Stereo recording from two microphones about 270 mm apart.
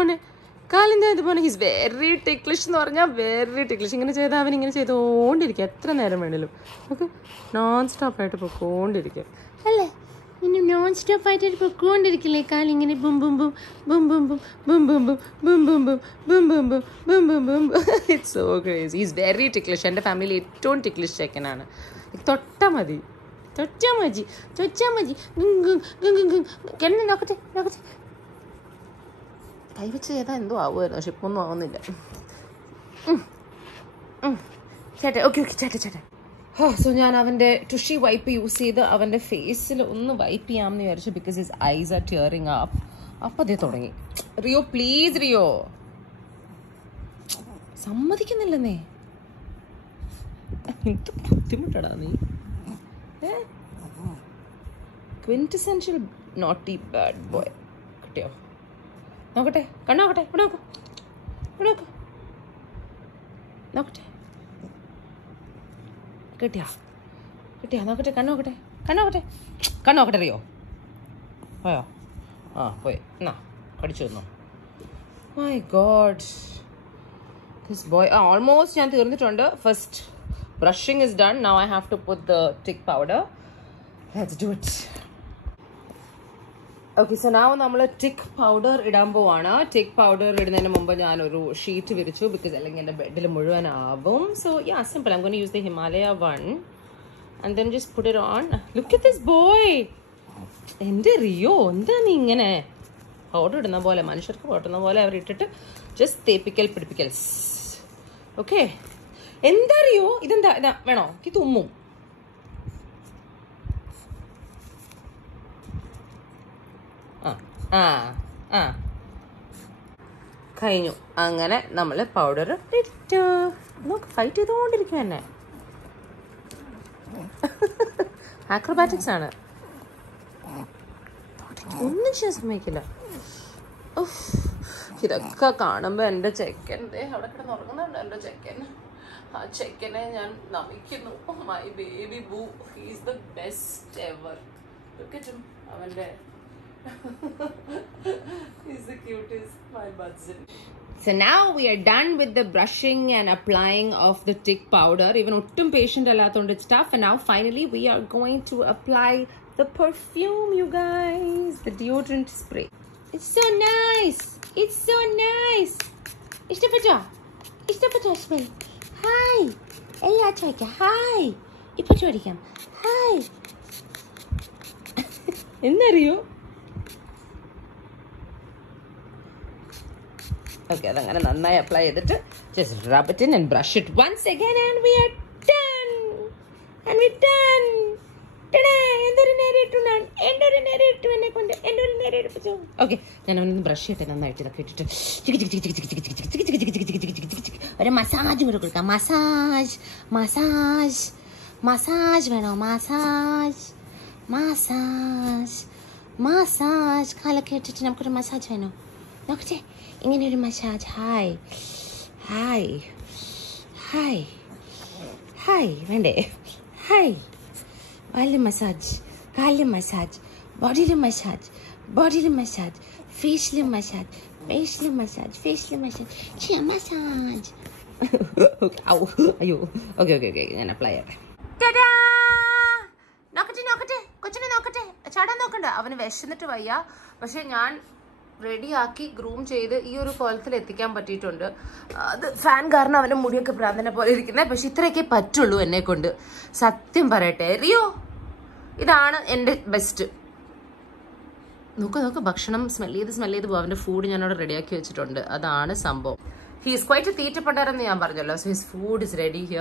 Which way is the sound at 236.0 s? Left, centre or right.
Centre.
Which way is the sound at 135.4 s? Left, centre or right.
Centre.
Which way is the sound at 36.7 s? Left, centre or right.
Right.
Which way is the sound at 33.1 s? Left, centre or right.
Centre.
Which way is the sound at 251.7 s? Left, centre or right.
Centre.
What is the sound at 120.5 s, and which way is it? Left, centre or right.
A woman's voice, centre.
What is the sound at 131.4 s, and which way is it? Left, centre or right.
A woman's voice, centre.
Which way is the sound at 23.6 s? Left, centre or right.
Centre.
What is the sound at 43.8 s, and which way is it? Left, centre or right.
Speech, right.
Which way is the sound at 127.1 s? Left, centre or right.
Centre.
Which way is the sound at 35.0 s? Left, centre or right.
Centre.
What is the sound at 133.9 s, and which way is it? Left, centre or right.
Wheeze, centre.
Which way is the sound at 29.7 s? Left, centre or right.
Centre.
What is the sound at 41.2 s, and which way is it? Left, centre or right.
A woman's voice, centre.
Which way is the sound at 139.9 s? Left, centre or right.
Centre.